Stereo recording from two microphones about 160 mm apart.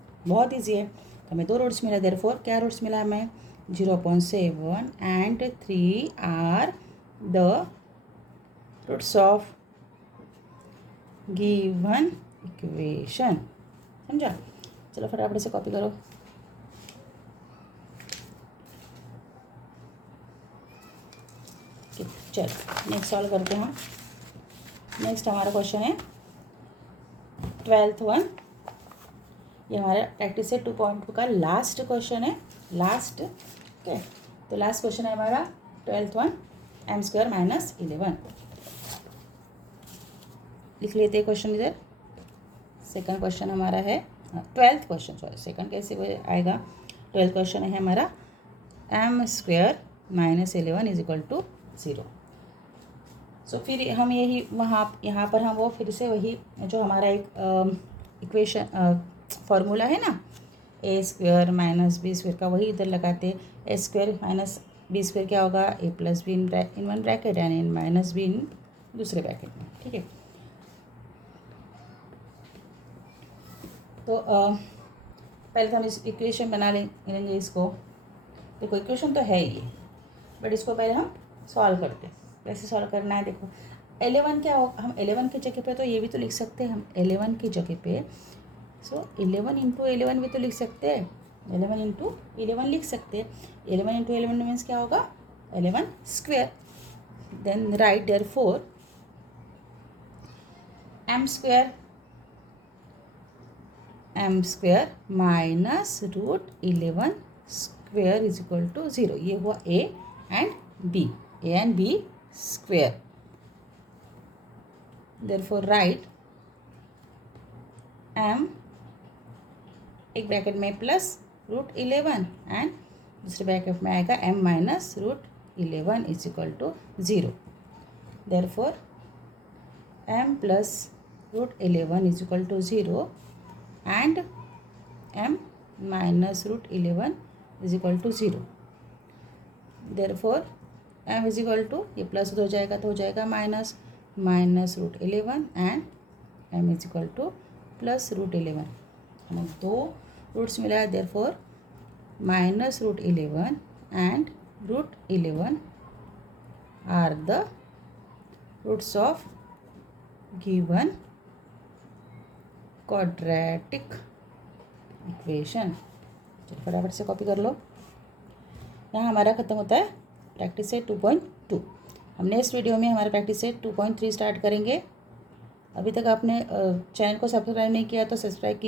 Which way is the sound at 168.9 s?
40° right (ahead or behind).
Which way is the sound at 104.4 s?
60° right (ahead or behind).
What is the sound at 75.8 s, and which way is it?
A woman's voice, 65° right (ahead or behind).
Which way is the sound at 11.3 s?
50° right (ahead or behind).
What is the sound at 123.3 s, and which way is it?
A woman's voice, 55° right (ahead or behind).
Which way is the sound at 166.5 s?
30° right (ahead or behind).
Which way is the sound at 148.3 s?
55° right (ahead or behind).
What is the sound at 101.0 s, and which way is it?
A woman's voice, 70° right (ahead or behind).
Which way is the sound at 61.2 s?
50° right (ahead or behind).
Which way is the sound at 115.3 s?
65° right (ahead or behind).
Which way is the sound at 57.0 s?
45° right (ahead or behind).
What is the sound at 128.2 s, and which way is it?
Speech, 60° right (ahead or behind).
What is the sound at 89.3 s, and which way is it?
A woman's voice, 65° right (ahead or behind).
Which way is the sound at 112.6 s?
35° right (ahead or behind).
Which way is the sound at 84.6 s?
60° right (ahead or behind).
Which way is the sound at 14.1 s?
40° right (ahead or behind).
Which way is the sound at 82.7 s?
60° right (ahead or behind).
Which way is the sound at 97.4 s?
55° right (ahead or behind).